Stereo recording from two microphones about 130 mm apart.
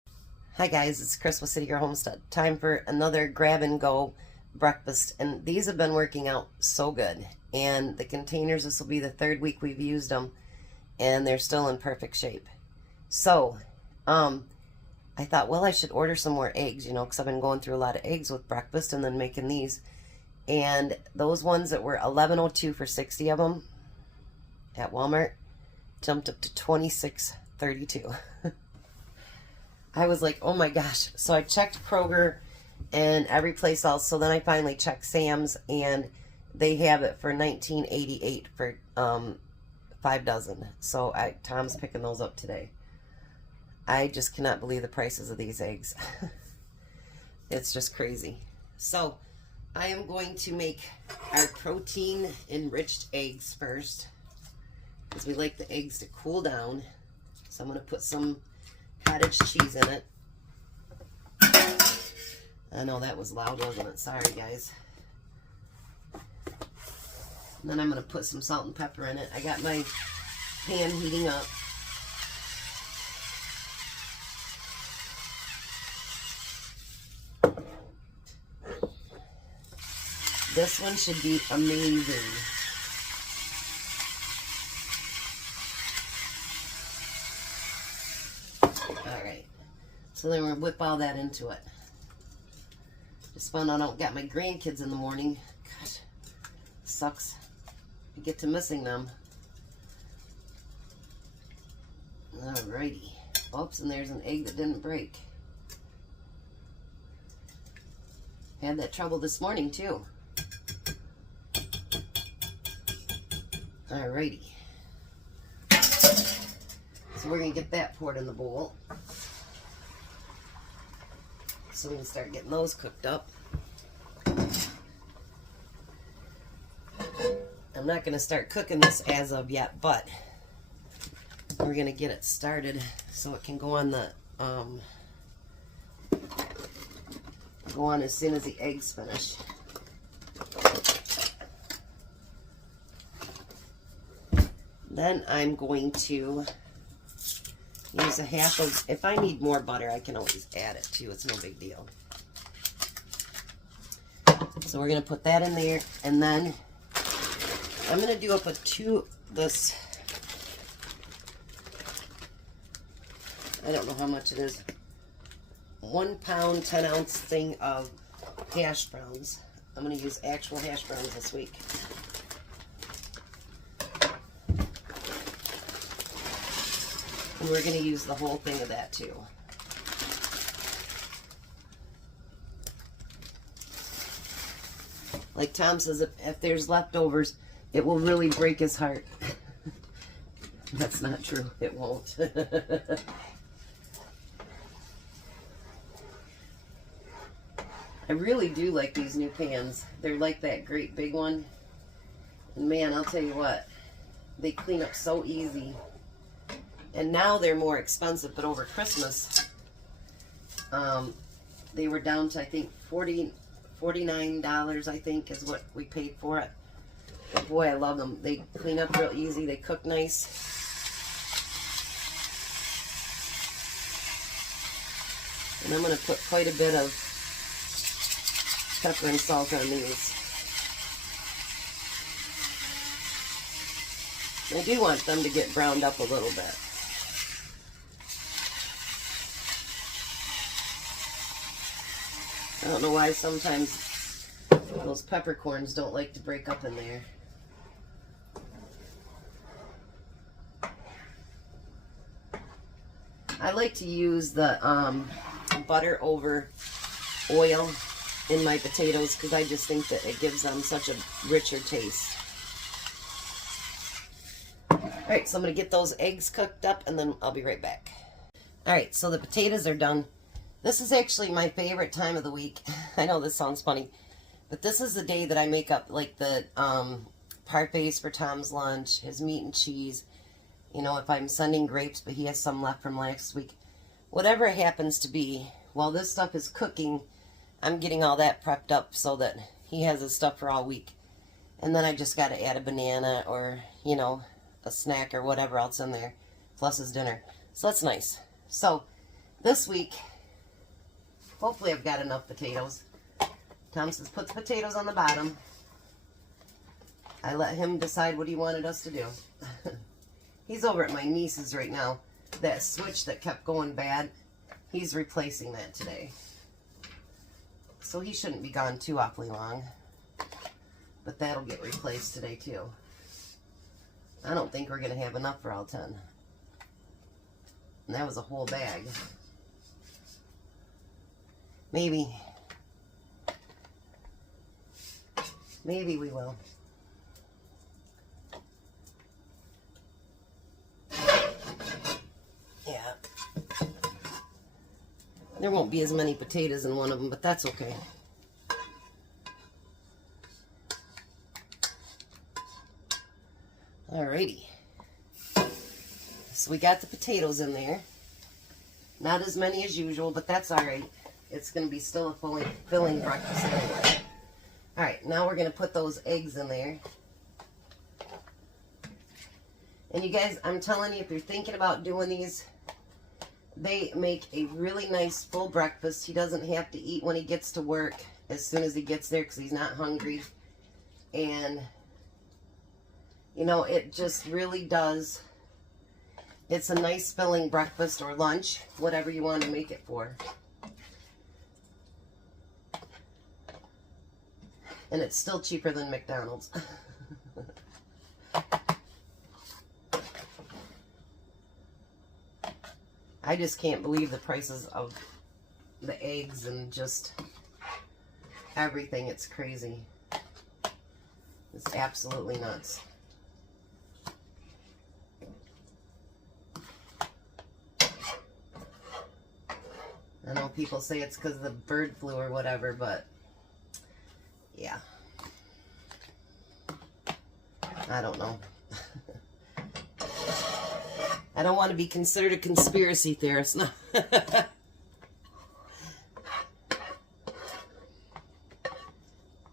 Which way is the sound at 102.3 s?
45° left (ahead or behind).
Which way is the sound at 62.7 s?
55° left (ahead or behind).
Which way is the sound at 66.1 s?
15° right (ahead or behind).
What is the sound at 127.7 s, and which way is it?
Speech, 55° left (ahead or behind).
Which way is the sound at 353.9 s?
50° left (ahead or behind).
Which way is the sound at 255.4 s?
50° left (ahead or behind).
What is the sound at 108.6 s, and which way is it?
Cutlery, 40° left (ahead or behind).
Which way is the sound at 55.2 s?
65° left (ahead or behind).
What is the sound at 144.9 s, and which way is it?
Speech, 50° left (ahead or behind).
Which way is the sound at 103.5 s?
40° left (ahead or behind).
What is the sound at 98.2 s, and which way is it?
Speech, 40° left (ahead or behind).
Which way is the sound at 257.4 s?
45° left (ahead or behind).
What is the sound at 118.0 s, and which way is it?
Speech, 25° left (ahead or behind).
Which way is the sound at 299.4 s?
30° left (ahead or behind).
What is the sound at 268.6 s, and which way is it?
Speech, 35° left (ahead or behind).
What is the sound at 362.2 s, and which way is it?
Speech, 25° left (ahead or behind).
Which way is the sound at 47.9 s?
40° left (ahead or behind).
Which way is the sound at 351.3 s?
40° right (ahead or behind).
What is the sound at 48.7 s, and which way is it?
A woman's voice, 65° left (ahead or behind).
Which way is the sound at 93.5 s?
45° left (ahead or behind).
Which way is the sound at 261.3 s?
45° left (ahead or behind).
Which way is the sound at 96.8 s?
40° left (ahead or behind).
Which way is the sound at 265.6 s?
55° left (ahead or behind).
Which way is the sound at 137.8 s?
40° left (ahead or behind).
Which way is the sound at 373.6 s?
30° left (ahead or behind).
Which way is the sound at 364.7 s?
30° left (ahead or behind).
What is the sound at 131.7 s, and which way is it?
Speech, 65° left (ahead or behind).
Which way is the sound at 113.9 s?
50° left (ahead or behind).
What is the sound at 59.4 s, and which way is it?
Speech, 65° left (ahead or behind).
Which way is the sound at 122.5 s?
65° left (ahead or behind).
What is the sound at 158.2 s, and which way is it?
Speech, 60° left (ahead or behind).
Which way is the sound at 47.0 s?
25° left (ahead or behind).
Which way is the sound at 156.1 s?
25° left (ahead or behind).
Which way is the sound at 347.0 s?
35° left (ahead or behind).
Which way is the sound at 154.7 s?
45° left (ahead or behind).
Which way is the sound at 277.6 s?
35° left (ahead or behind).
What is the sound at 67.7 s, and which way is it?
Speech, 40° left (ahead or behind).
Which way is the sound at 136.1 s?
25° right (ahead or behind).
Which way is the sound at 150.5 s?
80° left.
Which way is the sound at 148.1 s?
55° left (ahead or behind).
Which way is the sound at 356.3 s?
55° left (ahead or behind).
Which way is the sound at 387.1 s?
25° left (ahead or behind).